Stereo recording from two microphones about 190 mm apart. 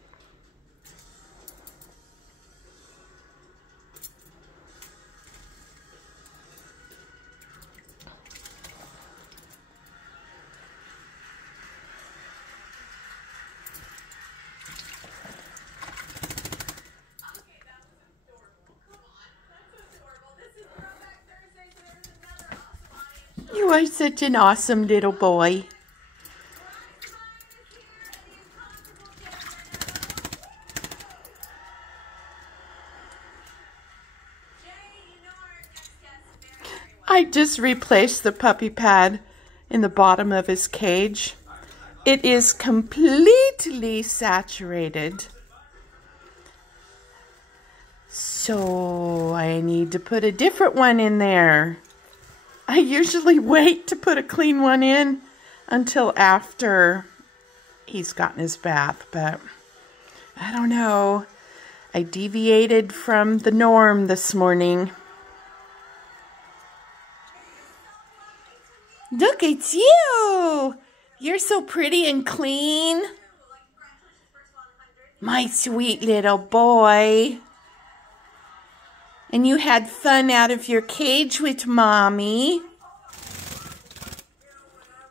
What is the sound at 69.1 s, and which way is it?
Speech, centre (ahead or behind).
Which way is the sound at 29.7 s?
25° right (ahead or behind).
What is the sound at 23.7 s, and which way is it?
A woman's voice, 5° left (ahead or behind).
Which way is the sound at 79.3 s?
Centre (ahead or behind).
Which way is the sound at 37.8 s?
5° left (ahead or behind).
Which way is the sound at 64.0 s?
5° left (ahead or behind).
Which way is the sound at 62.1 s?
Centre (ahead or behind).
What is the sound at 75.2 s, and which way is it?
Speech, centre (ahead or behind).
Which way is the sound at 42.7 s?
5° left (ahead or behind).